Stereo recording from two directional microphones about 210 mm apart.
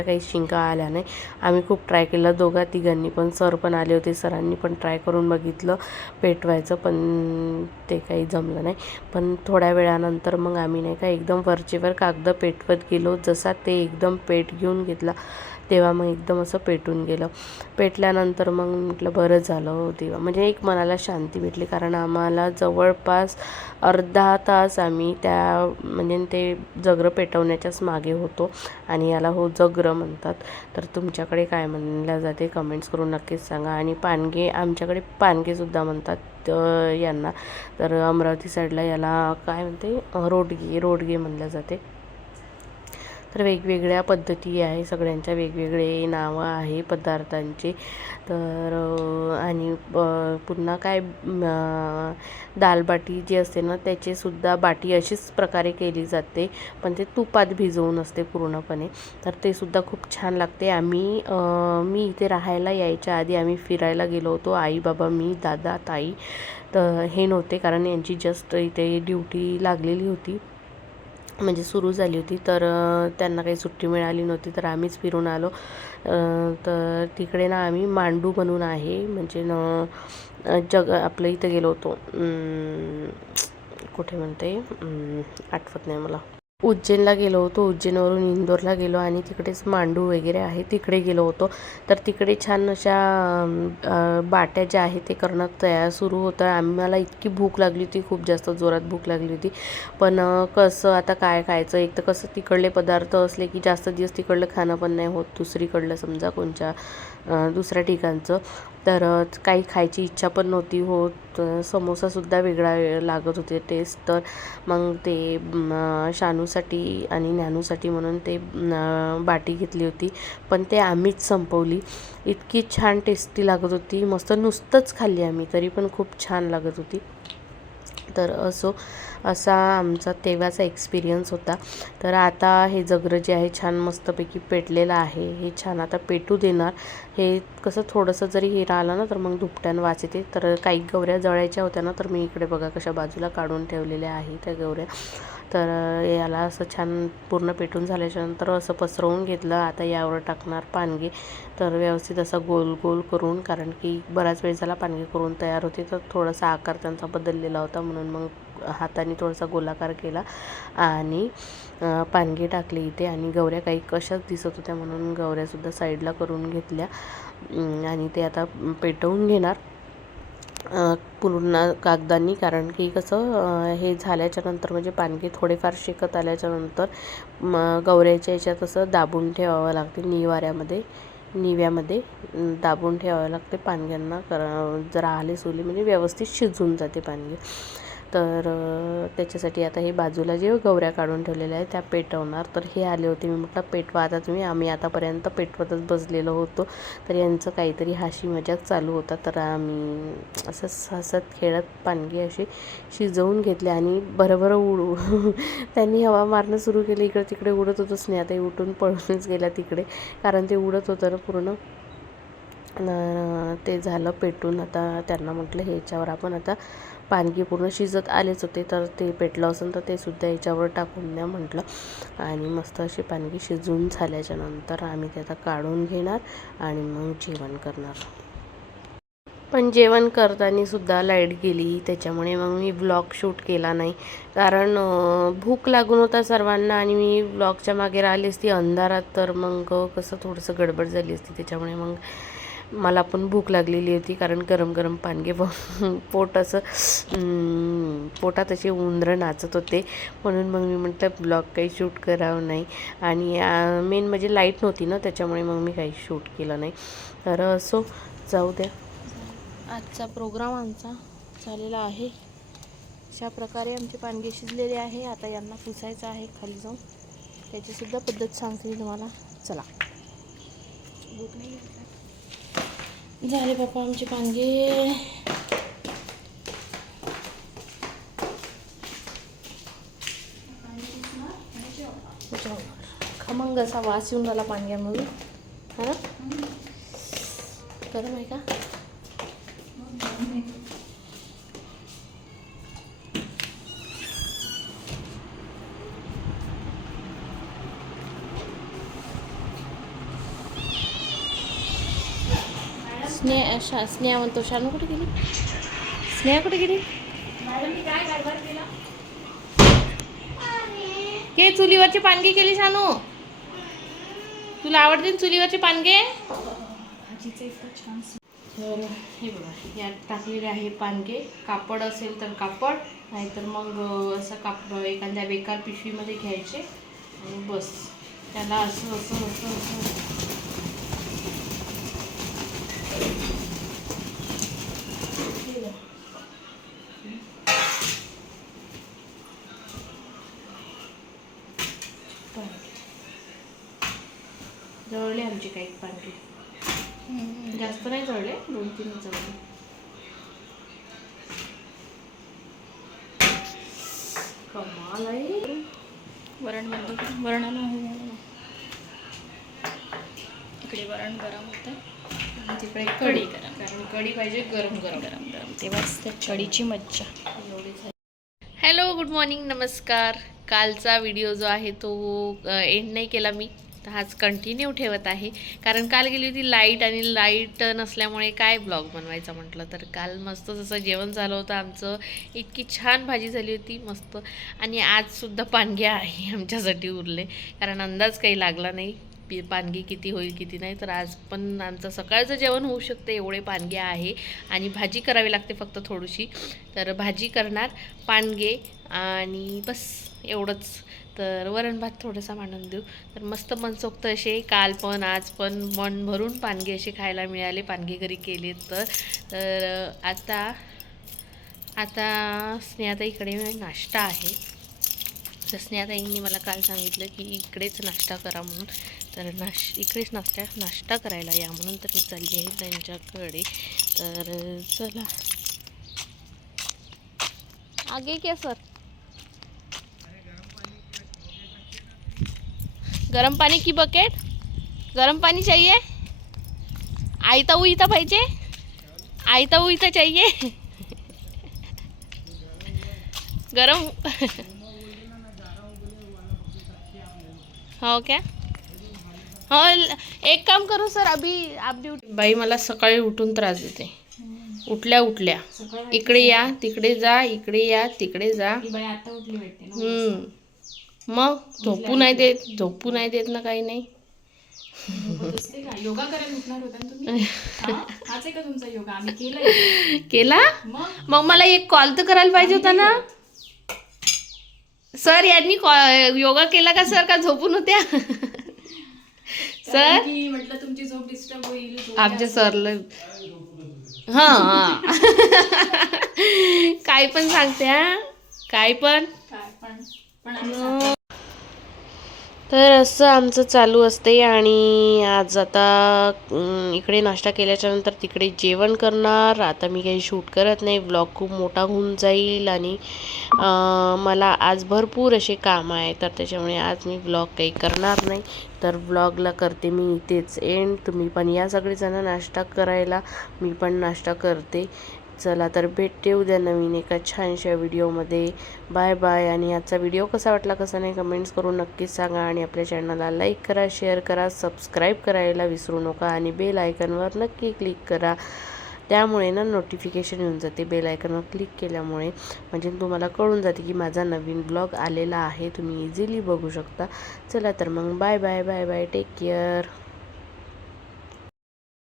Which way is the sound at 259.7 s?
Centre (ahead or behind).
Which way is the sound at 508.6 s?
20° left (ahead or behind).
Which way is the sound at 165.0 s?
10° left (ahead or behind).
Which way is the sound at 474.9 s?
10° right (ahead or behind).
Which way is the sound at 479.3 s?
10° right (ahead or behind).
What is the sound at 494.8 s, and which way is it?
Mantra, 5° left (ahead or behind).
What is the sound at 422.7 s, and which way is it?
Speech, 5° right (ahead or behind).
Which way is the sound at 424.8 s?
10° right (ahead or behind).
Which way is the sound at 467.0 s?
Centre (ahead or behind).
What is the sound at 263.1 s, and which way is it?
Speech, 15° right (ahead or behind).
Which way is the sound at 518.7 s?
15° left (ahead or behind).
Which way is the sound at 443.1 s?
5° right (ahead or behind).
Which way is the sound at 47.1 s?
10° left (ahead or behind).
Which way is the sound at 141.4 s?
10° left (ahead or behind).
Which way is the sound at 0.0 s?
10° left (ahead or behind).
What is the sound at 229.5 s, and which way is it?
Speech, 15° left (ahead or behind).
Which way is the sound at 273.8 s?
25° right (ahead or behind).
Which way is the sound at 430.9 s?
Centre (ahead or behind).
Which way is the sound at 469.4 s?
15° left (ahead or behind).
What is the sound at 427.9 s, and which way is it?
Speech, 20° right (ahead or behind).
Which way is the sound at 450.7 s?
15° left (ahead or behind).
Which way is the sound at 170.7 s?
15° left (ahead or behind).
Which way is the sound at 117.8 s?
10° left (ahead or behind).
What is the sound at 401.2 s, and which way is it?
Speech, 10° right (ahead or behind).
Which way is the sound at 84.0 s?
10° left (ahead or behind).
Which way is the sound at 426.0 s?
5° right (ahead or behind).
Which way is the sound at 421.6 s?
25° right (ahead or behind).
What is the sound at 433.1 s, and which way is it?
Speech, 15° right (ahead or behind).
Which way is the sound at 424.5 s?
30° right (ahead or behind).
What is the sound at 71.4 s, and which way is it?
Speech, 5° left (ahead or behind).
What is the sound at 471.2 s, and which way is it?
Speech, 5° right (ahead or behind).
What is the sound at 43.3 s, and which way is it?
Speech, 10° left (ahead or behind).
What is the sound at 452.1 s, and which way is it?
A woman's voice, 5° right (ahead or behind).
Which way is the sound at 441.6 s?
10° right (ahead or behind).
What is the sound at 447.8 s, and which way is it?
Speech, 10° right (ahead or behind).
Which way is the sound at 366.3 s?
5° right (ahead or behind).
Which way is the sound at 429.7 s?
Centre (ahead or behind).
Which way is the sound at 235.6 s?
10° left (ahead or behind).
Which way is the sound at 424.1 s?
10° right (ahead or behind).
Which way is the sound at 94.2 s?
15° left (ahead or behind).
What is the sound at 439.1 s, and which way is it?
Speech, 10° right (ahead or behind).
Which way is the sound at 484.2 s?
20° right (ahead or behind).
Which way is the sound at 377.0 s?
10° right (ahead or behind).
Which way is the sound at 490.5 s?
Centre (ahead or behind).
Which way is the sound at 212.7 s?
10° left (ahead or behind).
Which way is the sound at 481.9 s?
20° right (ahead or behind).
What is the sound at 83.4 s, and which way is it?
Biting, 10° left (ahead or behind).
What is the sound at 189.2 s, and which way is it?
A woman's voice, 15° left (ahead or behind).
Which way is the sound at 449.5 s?
10° right (ahead or behind).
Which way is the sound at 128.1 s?
10° left (ahead or behind).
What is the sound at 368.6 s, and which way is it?
A woman's voice, 10° right (ahead or behind).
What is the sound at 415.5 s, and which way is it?
Speech, 10° right (ahead or behind).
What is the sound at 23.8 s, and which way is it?
Speech, 10° left (ahead or behind).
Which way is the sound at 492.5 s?
10° left (ahead or behind).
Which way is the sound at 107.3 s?
10° left (ahead or behind).